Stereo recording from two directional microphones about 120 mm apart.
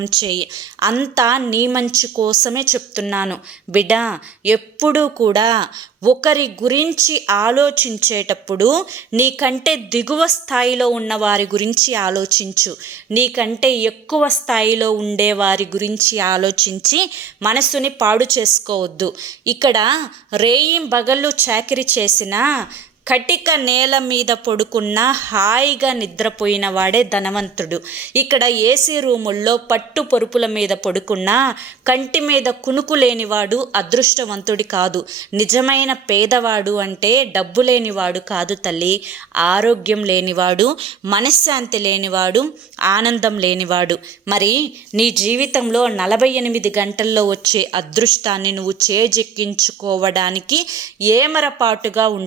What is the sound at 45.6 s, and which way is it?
Speech, 5° right (ahead or behind).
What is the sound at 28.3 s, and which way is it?
A woman's voice, 30° right (ahead or behind).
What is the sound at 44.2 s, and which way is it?
Speech, 25° right (ahead or behind).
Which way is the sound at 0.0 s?
40° right (ahead or behind).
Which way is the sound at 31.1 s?
15° right (ahead or behind).